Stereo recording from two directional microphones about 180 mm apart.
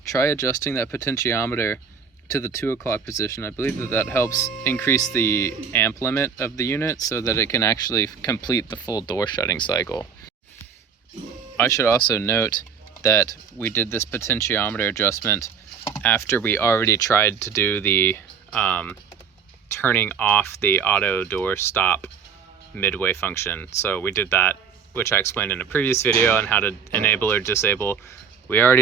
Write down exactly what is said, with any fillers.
try adjusting that potentiometer to the two o'clock position. I believe that that helps increase the amp limit of the unit so that it can actually complete the full door shutting cycle. I should also note that we did this potentiometer adjustment after we already tried to do the um, turning off the auto door stop midway function. So we did that, which I explained in a previous video on how to enable or disable. We already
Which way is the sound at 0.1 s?
15° left (ahead or behind).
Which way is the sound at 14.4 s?
10° left (ahead or behind).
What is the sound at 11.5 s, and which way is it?
Speech, 15° left (ahead or behind).